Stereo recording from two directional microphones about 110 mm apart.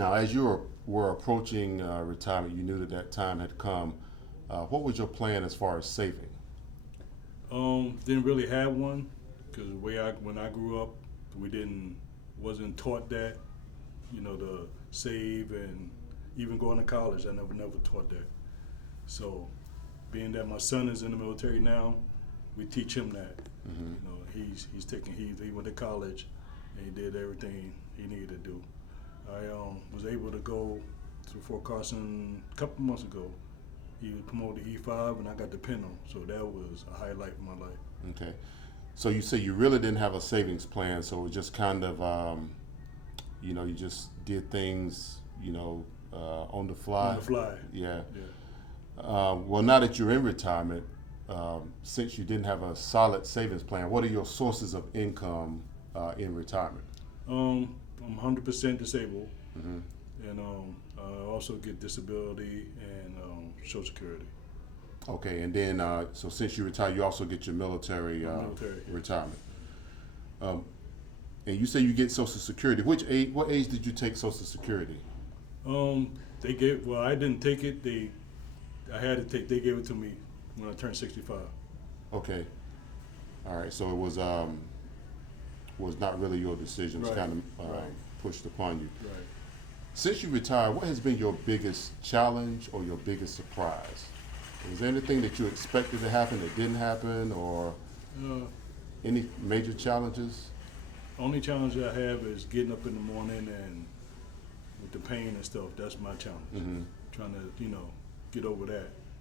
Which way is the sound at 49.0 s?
55° right (ahead or behind).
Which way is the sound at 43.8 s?
60° right (ahead or behind).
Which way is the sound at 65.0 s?
55° right (ahead or behind).